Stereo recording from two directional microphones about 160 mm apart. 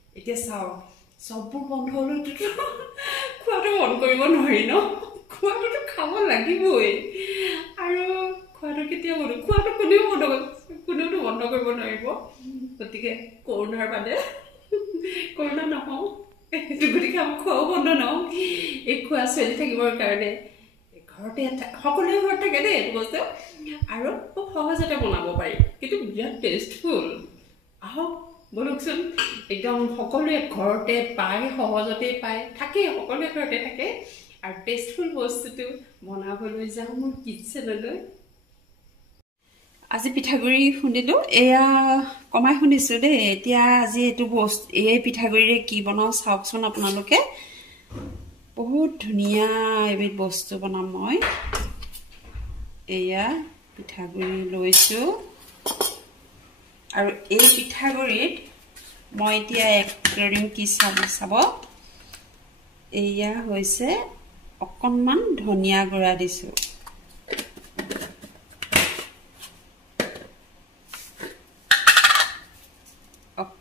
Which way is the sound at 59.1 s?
70° right (ahead or behind).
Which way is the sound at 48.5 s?
60° right (ahead or behind).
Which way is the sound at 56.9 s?
80° right.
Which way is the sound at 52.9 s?
65° right (ahead or behind).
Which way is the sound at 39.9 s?
65° right (ahead or behind).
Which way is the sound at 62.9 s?
85° right.